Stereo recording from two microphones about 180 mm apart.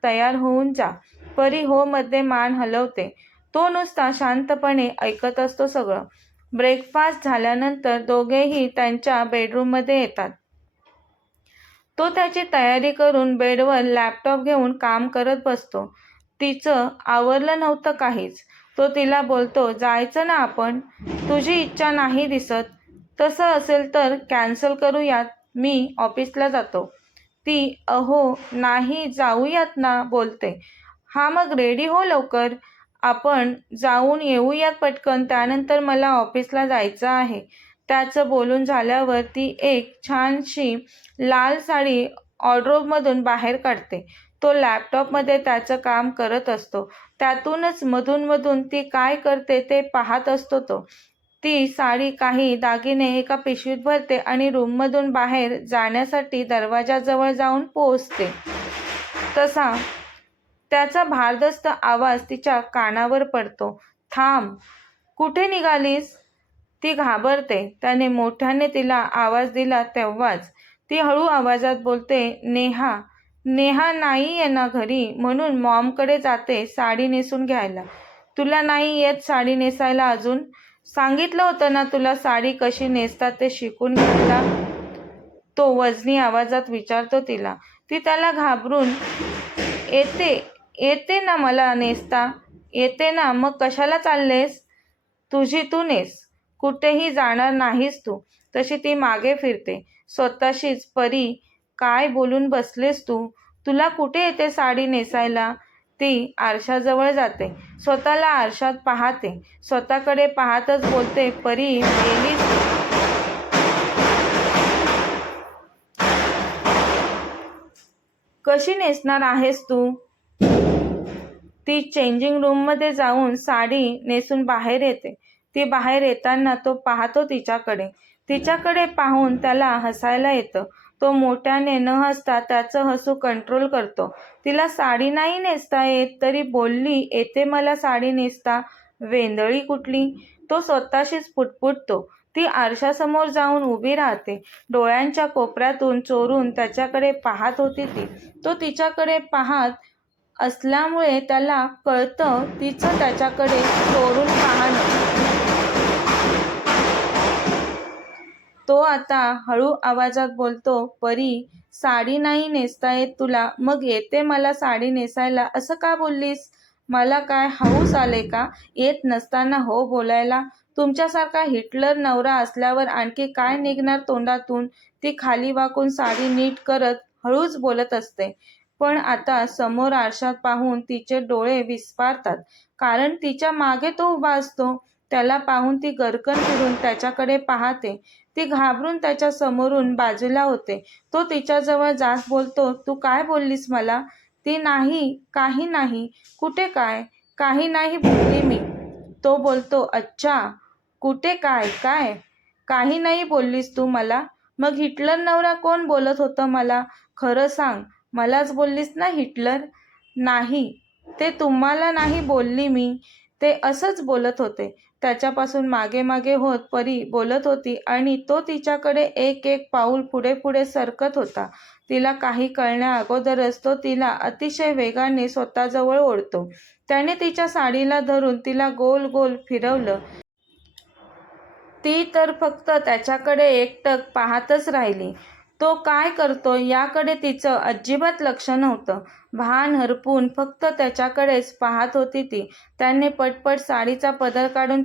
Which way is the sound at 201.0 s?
20° right (ahead or behind).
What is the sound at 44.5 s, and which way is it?
A woman's voice, 5° right (ahead or behind).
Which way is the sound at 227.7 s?
20° right (ahead or behind).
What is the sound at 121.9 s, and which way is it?
Speech, 10° right (ahead or behind).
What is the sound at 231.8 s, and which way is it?
Speech, 25° right (ahead or behind).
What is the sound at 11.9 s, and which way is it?
A woman's voice, 5° right (ahead or behind).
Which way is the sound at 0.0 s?
10° right (ahead or behind).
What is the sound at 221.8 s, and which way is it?
Speech, 20° right (ahead or behind).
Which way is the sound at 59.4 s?
10° right (ahead or behind).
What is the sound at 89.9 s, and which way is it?
Speech, 5° right (ahead or behind).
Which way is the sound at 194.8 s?
20° right (ahead or behind).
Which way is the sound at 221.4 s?
Centre (ahead or behind).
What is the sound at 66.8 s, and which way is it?
A woman's voice, 10° right (ahead or behind).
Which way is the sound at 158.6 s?
20° right (ahead or behind).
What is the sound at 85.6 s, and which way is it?
A woman's voice, 5° right (ahead or behind).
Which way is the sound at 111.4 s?
10° right (ahead or behind).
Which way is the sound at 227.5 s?
Centre (ahead or behind).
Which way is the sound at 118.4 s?
15° right (ahead or behind).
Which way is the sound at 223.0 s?
20° right (ahead or behind).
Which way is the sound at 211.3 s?
20° right (ahead or behind).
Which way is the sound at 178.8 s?
20° right (ahead or behind).